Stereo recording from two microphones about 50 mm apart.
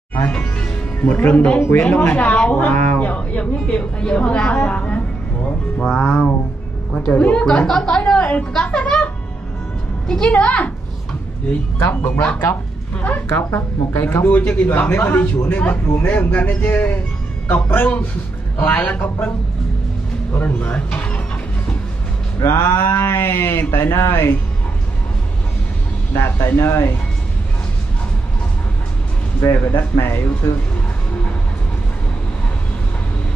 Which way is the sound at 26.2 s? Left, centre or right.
Left.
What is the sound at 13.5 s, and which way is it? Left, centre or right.
Speech, left.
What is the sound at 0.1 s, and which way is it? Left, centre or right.
A man's voice, left.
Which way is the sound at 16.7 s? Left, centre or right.
Left.